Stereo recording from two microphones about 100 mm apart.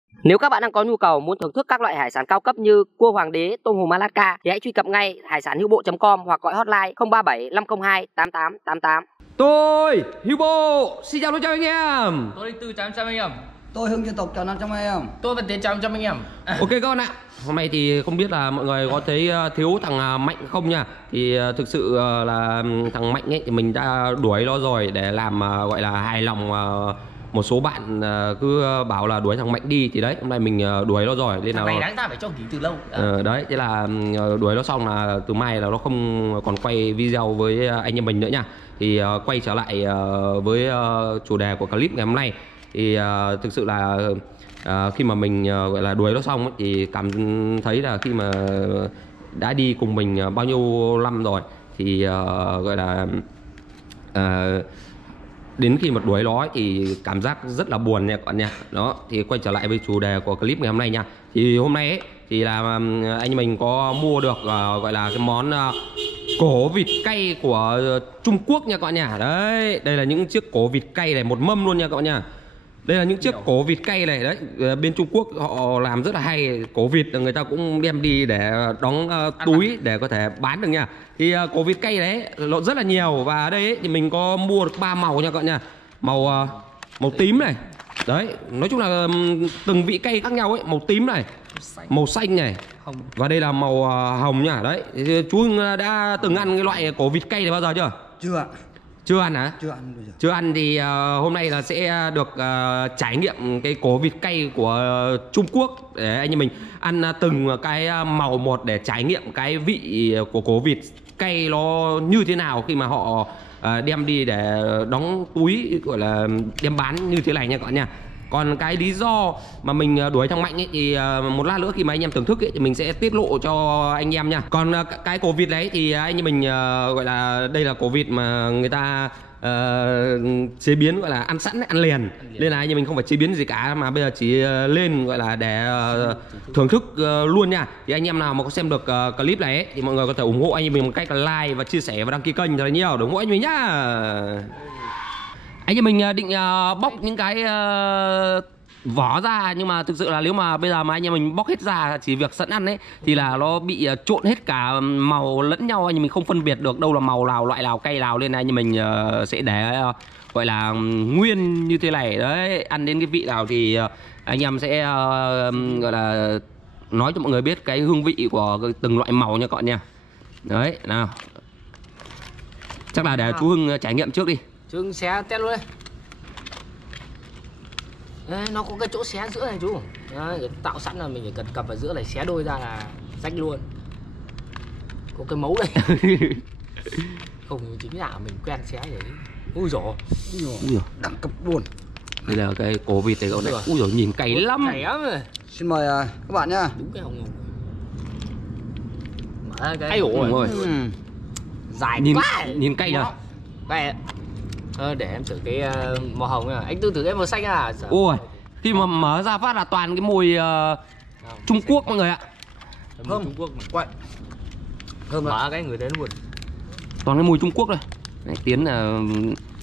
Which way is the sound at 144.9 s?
10° left (ahead or behind).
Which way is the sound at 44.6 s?
30° left (ahead or behind).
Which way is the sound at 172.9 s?
25° left (ahead or behind).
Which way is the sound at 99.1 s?
25° left (ahead or behind).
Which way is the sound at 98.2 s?
10° left (ahead or behind).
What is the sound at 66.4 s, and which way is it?
Speech, 20° left (ahead or behind).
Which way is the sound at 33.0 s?
25° left (ahead or behind).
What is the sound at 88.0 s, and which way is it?
Speech, 25° left (ahead or behind).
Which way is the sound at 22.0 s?
25° left (ahead or behind).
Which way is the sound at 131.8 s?
20° left (ahead or behind).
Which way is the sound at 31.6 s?
5° left (ahead or behind).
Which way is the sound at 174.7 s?
5° left (ahead or behind).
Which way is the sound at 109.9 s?
25° left (ahead or behind).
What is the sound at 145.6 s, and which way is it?
A man's voice, 30° left (ahead or behind).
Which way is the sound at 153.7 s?
25° left (ahead or behind).